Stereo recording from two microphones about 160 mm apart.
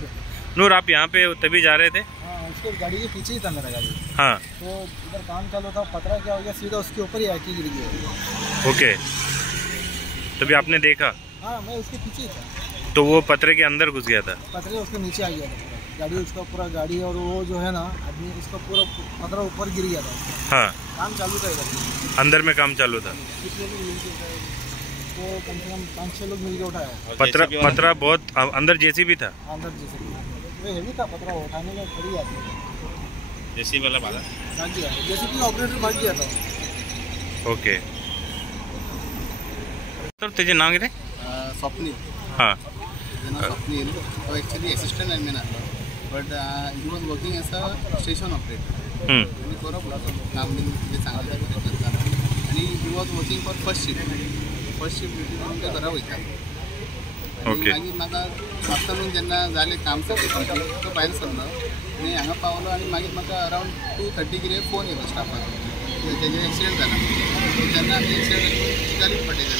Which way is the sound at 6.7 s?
35° left (ahead or behind).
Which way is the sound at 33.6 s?
65° left (ahead or behind).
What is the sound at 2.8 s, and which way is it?
Speech, 30° left (ahead or behind).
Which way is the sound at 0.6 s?
15° left (ahead or behind).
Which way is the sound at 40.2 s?
5° left (ahead or behind).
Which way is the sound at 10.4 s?
10° left (ahead or behind).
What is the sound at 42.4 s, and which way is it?
Speech, 5° left (ahead or behind).